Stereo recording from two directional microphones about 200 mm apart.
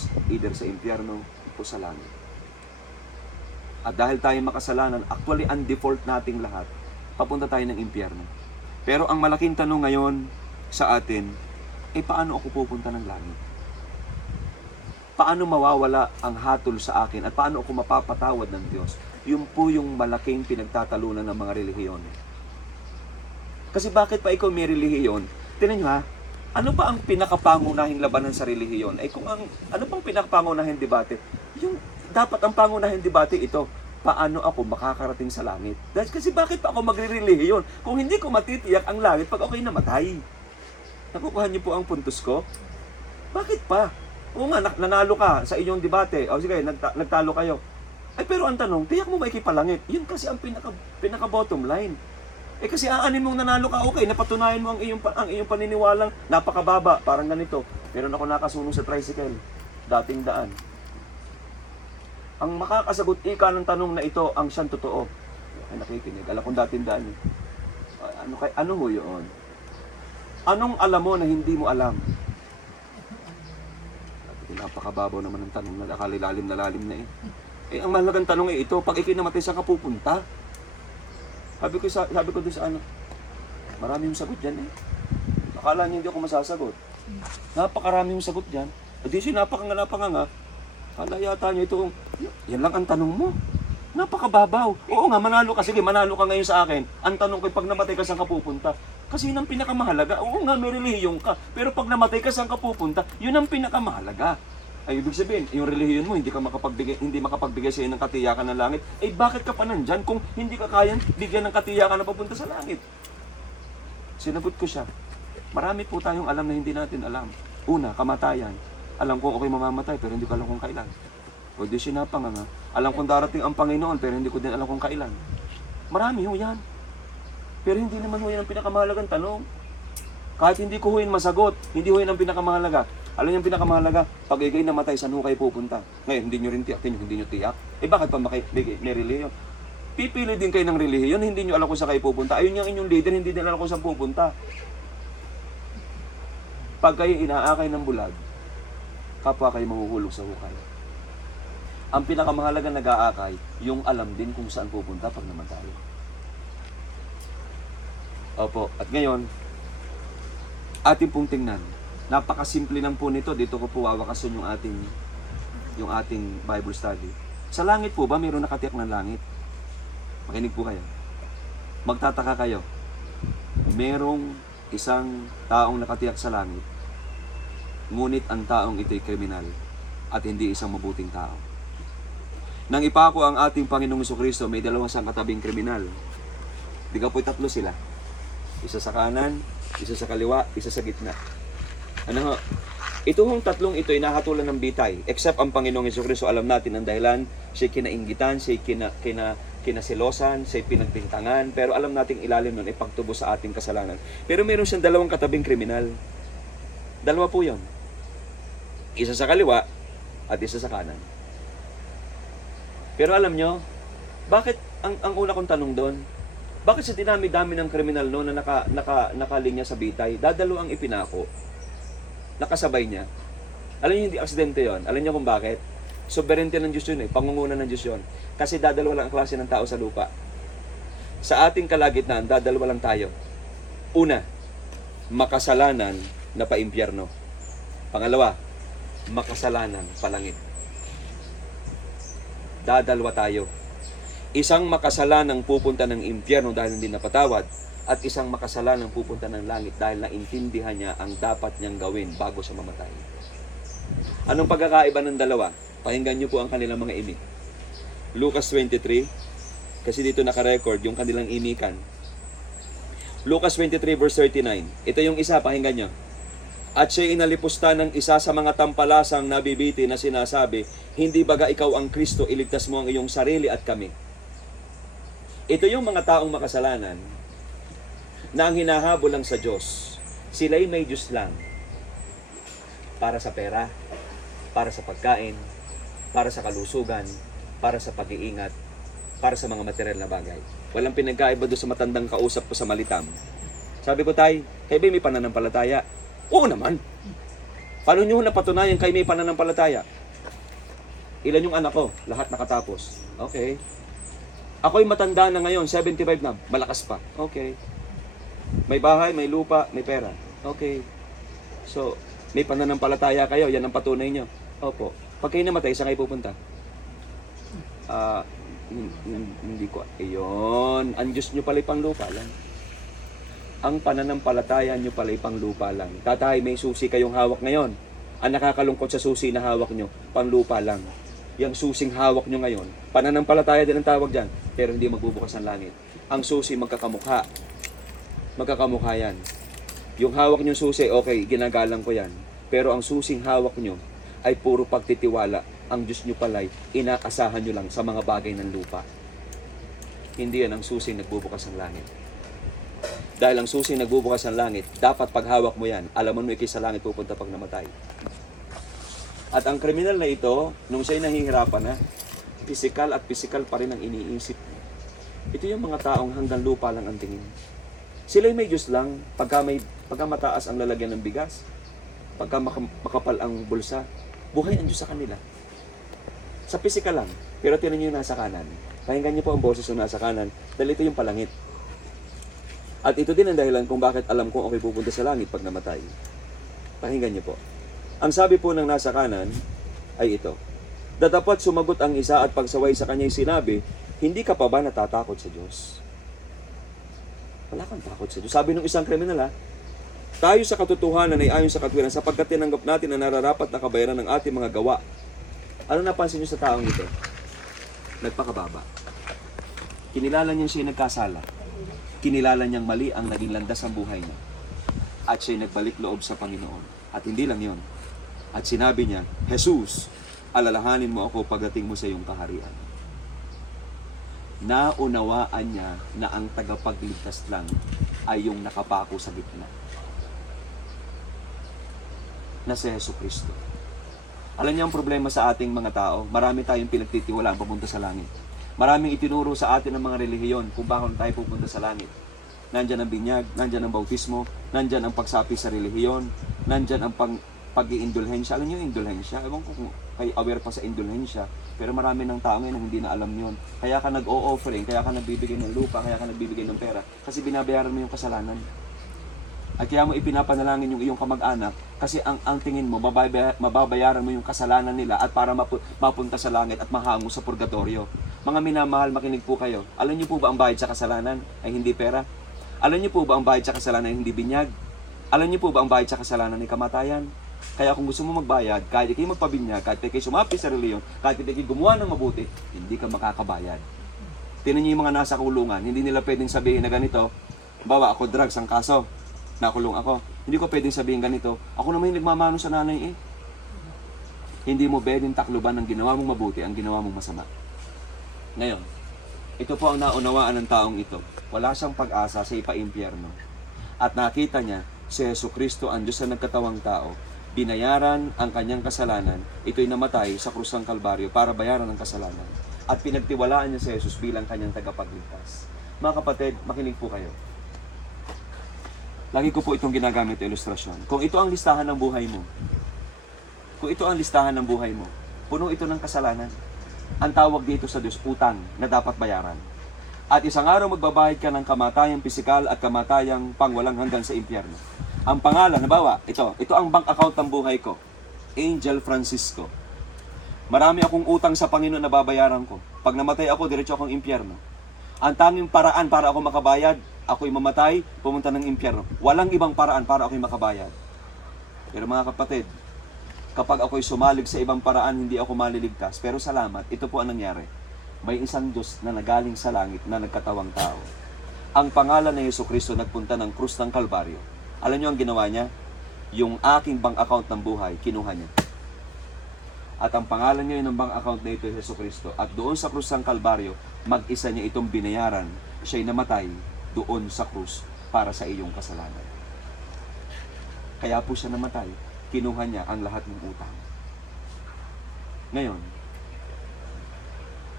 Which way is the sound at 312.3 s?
35° left (ahead or behind).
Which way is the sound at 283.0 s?
40° left (ahead or behind).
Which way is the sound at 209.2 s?
35° left (ahead or behind).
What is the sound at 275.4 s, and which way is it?
Speech, 30° left (ahead or behind).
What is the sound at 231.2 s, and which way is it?
A man's voice, 30° left (ahead or behind).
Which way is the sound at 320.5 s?
35° left (ahead or behind).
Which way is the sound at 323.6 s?
55° right (ahead or behind).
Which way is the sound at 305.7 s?
35° left (ahead or behind).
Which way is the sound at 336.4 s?
30° left (ahead or behind).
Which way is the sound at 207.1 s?
35° left (ahead or behind).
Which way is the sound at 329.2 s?
30° left (ahead or behind).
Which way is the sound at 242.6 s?
30° left (ahead or behind).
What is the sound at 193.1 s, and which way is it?
Speech, 30° left (ahead or behind).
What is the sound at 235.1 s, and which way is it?
A man's voice, 30° left (ahead or behind).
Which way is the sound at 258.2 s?
30° left (ahead or behind).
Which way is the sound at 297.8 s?
35° left (ahead or behind).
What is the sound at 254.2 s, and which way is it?
A man's voice, 35° left (ahead or behind).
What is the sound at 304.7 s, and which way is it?
A man's voice, 35° left (ahead or behind).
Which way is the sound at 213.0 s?
35° left (ahead or behind).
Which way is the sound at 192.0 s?
5° left (ahead or behind).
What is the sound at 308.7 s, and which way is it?
Speech, 35° left (ahead or behind).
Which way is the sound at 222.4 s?
35° left (ahead or behind).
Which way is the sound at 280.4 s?
35° left (ahead or behind).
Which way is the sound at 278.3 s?
30° left (ahead or behind).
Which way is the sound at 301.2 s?
35° left (ahead or behind).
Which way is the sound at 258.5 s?
35° left (ahead or behind).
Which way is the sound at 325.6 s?
30° left (ahead or behind).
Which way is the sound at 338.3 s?
30° left (ahead or behind).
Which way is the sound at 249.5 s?
35° left (ahead or behind).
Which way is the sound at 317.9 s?
40° left (ahead or behind).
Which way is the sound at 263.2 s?
30° left (ahead or behind).